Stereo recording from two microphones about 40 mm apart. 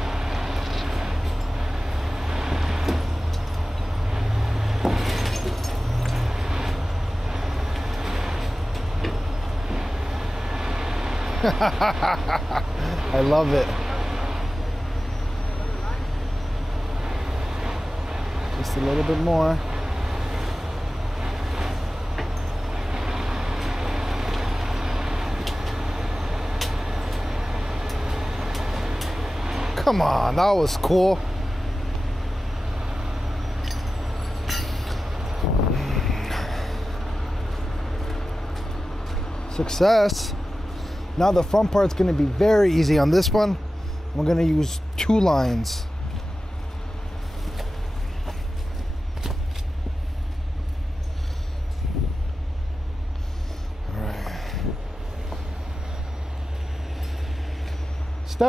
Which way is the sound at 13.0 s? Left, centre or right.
Centre.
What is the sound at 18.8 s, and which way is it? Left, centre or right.
Speech, centre.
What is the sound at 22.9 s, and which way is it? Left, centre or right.
Vehicle, centre.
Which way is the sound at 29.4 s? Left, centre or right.
Centre.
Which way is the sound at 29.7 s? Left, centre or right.
Centre.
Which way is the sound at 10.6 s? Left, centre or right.
Centre.